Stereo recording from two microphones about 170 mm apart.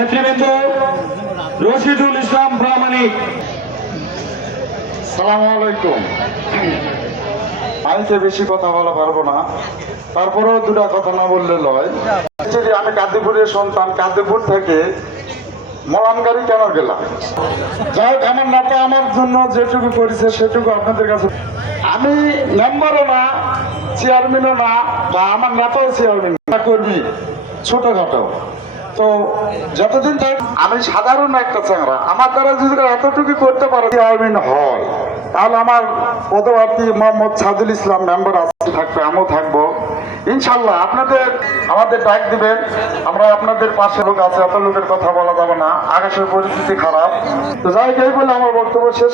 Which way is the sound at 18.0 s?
40° right (ahead or behind).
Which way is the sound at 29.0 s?
40° right (ahead or behind).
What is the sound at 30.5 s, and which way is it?
A man's voice, 20° right (ahead or behind).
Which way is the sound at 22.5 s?
40° right (ahead or behind).